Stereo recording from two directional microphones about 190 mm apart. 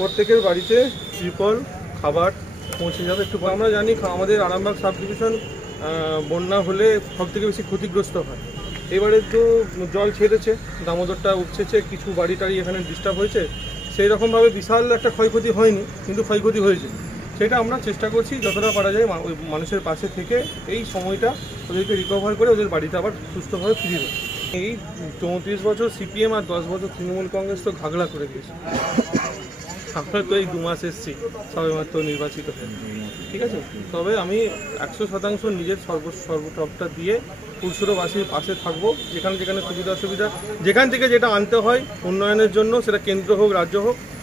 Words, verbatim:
প্রত্যেকের বাড়িতে ত্রিপল খাবার পৌঁছে যাবে। একটু আমরা জানি আমাদের আরামবাগ সাব ডিভিশন বন্যা হলে সবথেকে বেশি ক্ষতিগ্রস্ত হয়। এবারে তো জল ছেড়েছে, দামোদরটা উঠছেছে, কিছু বাড়ি টাড়ি এখানে ডিস্টার্ব হয়েছে, সেই রকমভাবে বিশাল একটা ক্ষয়ক্ষতি হয়নি, কিন্তু ক্ষয়ক্ষতি হয়েছে। সেটা আমরা চেষ্টা করছি যতটা পারা যায় ওই মানুষের পাশে থেকে এই সময়টা ওদেরকে রিকভার করে ওদের বাড়িতে আবার সুস্থভাবে ফিরিয়ে দেয়। এই চৌত্রিশ বছর সিপিএম আর দশ বছর তৃণমূল কংগ্রেস তো ঘাগড়া করে দিয়েছে। আমরা তো এই দু মাস এসেছি সবে মাত্র নির্বাচিত হয়ে, ঠিক আছে। তবে আমি একশো শতাংশ নিজের সর্ব সর্বটপটা দিয়ে পুরসুরবাসীর পাশে থাকবো। যেখানে যেখানে সুবিধা অসুবিধা, যেখান থেকে যেটা আনতে হয় উন্নয়নের জন্য, সেটা কেন্দ্র হোক রাজ্য হোক,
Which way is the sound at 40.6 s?
Centre (ahead or behind).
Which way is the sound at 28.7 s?
45° right (ahead or behind).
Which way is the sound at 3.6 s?
5° left (ahead or behind).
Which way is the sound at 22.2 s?
5° left (ahead or behind).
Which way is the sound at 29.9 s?
Centre (ahead or behind).